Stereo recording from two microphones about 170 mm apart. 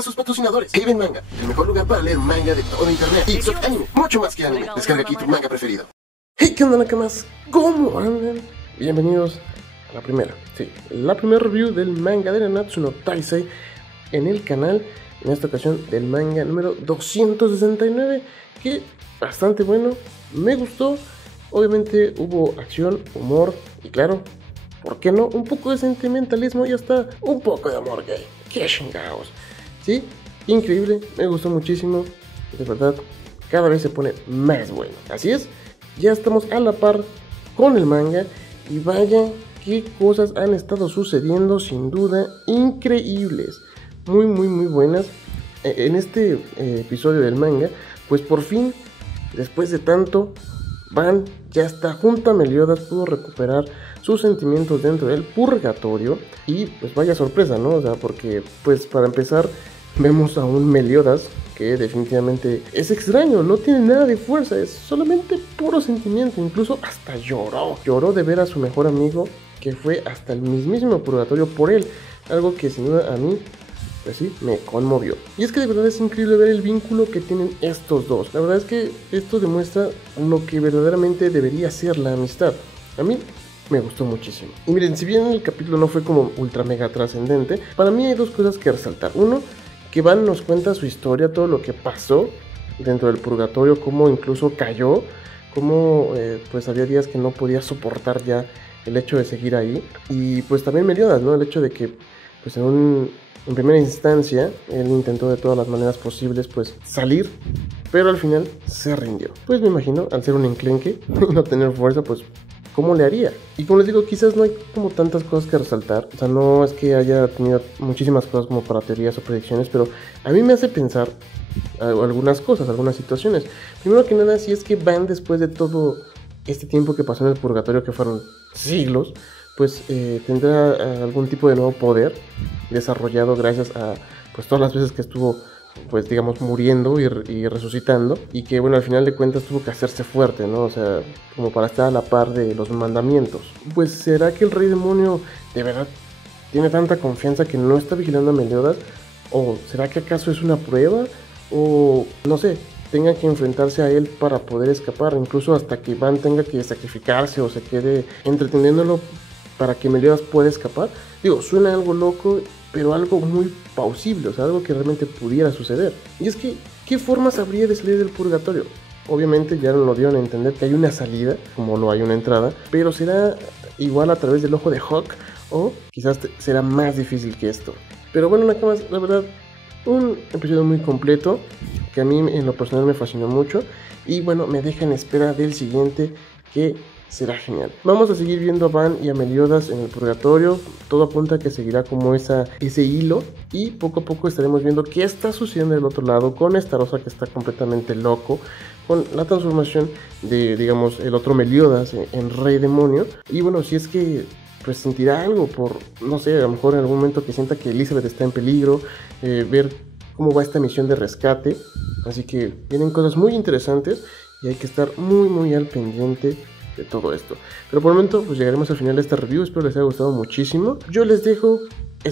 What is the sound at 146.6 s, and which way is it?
Speech, 15° right (ahead or behind).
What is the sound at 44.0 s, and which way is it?
Speech, centre (ahead or behind).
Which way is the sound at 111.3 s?
10° right (ahead or behind).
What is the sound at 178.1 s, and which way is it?
Speech, 10° right (ahead or behind).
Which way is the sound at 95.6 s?
10° left (ahead or behind).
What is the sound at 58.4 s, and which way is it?
Speech, 15° right (ahead or behind).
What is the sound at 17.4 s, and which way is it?
Speech, 10° right (ahead or behind).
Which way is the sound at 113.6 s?
Centre (ahead or behind).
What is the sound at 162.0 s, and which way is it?
Speech, centre (ahead or behind).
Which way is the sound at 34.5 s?
15° right (ahead or behind).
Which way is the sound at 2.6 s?
Centre (ahead or behind).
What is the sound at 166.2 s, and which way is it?
Speech, centre (ahead or behind).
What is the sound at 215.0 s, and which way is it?
Speech, centre (ahead or behind).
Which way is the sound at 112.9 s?
15° right (ahead or behind).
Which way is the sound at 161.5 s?
15° right (ahead or behind).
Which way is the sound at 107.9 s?
Centre (ahead or behind).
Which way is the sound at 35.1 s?
5° right (ahead or behind).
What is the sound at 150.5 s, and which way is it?
Speech, 20° right (ahead or behind).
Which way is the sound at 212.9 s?
10° right (ahead or behind).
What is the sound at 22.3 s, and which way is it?
Speech, 5° right (ahead or behind).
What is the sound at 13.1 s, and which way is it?
Speech, 15° right (ahead or behind).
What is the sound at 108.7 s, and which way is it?
Speech, 15° right (ahead or behind).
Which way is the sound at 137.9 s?
15° right (ahead or behind).